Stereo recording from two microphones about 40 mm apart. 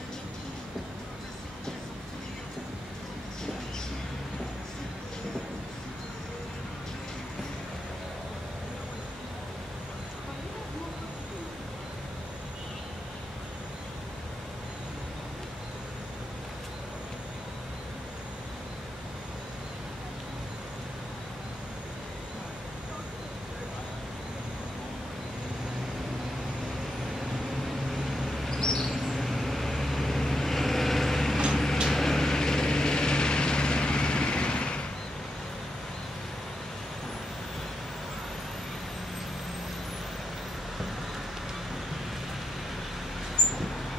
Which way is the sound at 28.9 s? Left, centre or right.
Centre.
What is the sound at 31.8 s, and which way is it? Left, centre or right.
Vehicle, centre.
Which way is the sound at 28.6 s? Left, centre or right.
Centre.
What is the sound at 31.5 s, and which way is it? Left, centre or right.
Train, centre.